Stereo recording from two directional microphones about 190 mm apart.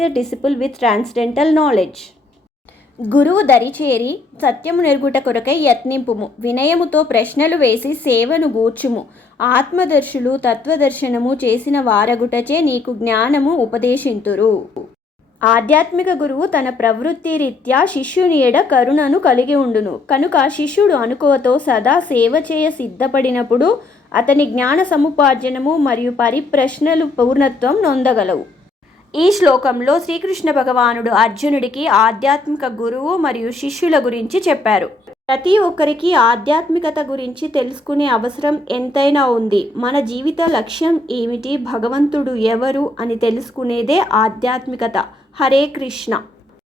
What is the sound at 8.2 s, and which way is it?
Speech, 10° left (ahead or behind).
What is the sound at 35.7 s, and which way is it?
A woman's voice, 25° right (ahead or behind).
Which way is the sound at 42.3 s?
30° left (ahead or behind).